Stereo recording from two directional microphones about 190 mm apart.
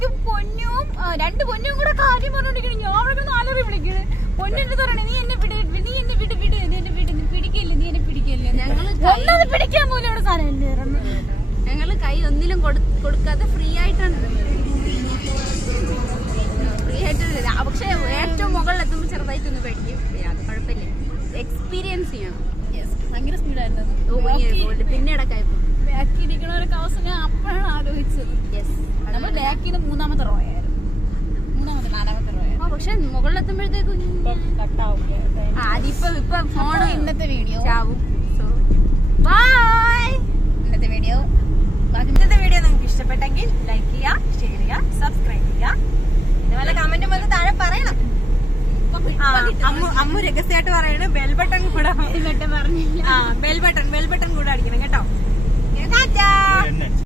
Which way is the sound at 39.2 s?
Centre (ahead or behind).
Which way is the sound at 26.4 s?
10° right (ahead or behind).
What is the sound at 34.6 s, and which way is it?
Speech, 25° right (ahead or behind).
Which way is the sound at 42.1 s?
10° right (ahead or behind).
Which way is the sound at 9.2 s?
10° right (ahead or behind).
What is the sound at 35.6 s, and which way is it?
Speech, 10° left (ahead or behind).